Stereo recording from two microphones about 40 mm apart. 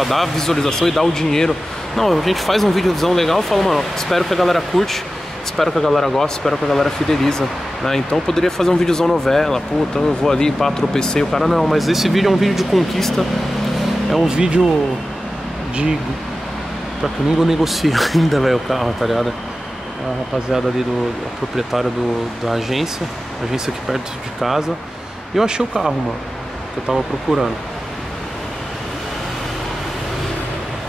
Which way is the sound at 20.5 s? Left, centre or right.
Centre.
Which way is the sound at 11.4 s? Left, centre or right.
Centre.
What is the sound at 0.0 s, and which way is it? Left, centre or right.
Speech, centre.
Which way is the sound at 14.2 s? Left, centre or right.
Right.